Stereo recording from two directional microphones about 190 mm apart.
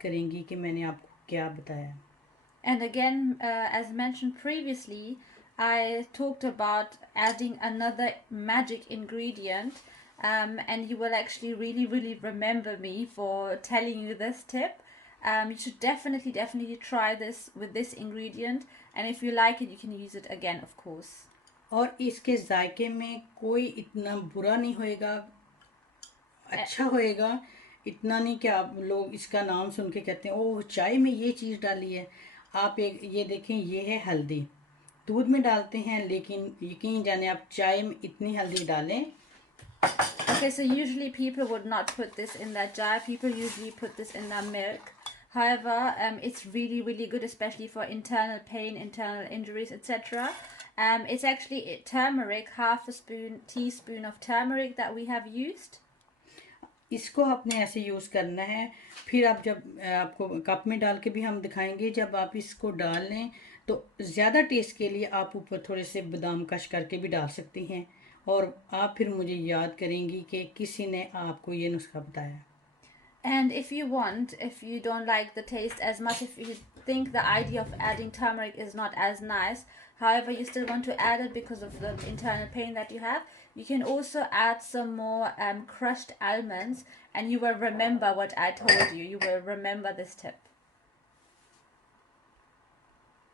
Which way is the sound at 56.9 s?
50° left (ahead or behind).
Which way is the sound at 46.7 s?
15° left (ahead or behind).